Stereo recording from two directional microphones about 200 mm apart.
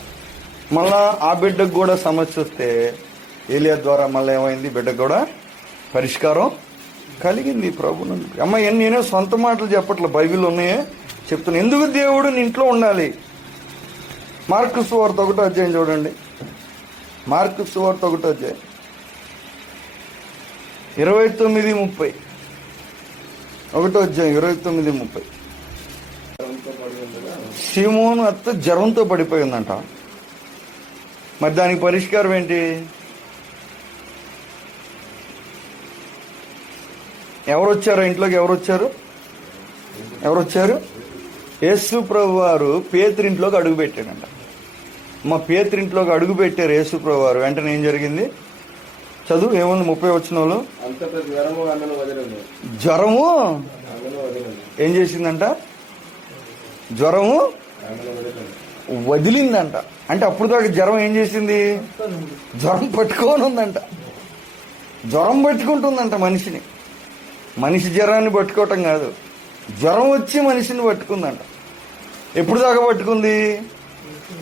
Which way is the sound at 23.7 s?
20° right (ahead or behind).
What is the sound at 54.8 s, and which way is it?
A man's voice, 10° right (ahead or behind).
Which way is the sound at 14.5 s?
10° right (ahead or behind).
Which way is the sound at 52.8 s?
Centre (ahead or behind).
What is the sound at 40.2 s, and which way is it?
A man's voice, 10° right (ahead or behind).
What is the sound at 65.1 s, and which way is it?
A man's voice, 15° right (ahead or behind).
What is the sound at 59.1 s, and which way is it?
Speech, 10° left (ahead or behind).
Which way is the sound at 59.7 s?
10° right (ahead or behind).